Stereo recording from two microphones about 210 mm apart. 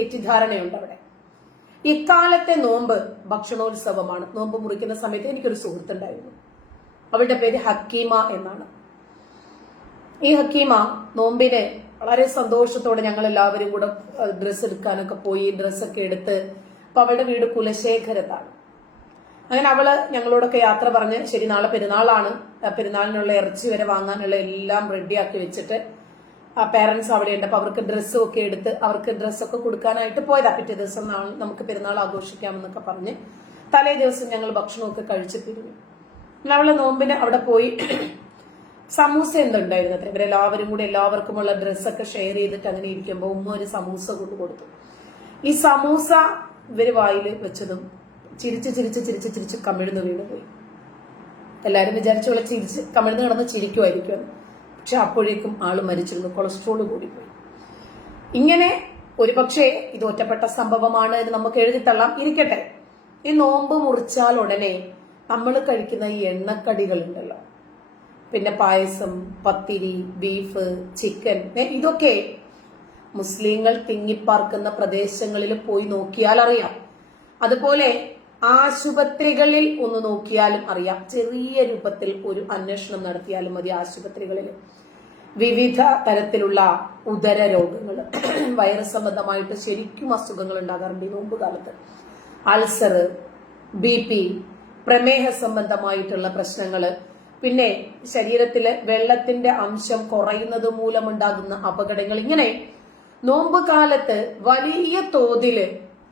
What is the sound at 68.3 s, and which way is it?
A woman's voice, 15° right (ahead or behind).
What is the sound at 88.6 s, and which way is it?
A woman's voice, 15° right (ahead or behind).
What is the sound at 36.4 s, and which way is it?
A woman's voice, 15° right (ahead or behind).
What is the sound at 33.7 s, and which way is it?
A woman's voice, 15° right (ahead or behind).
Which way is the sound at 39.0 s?
15° right (ahead or behind).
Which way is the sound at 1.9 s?
15° right (ahead or behind).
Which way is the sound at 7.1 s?
20° right (ahead or behind).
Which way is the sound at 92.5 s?
15° right (ahead or behind).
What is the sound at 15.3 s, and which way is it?
A woman's voice, 20° right (ahead or behind).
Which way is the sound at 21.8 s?
15° right (ahead or behind).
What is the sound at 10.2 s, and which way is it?
A woman's voice, 20° right (ahead or behind).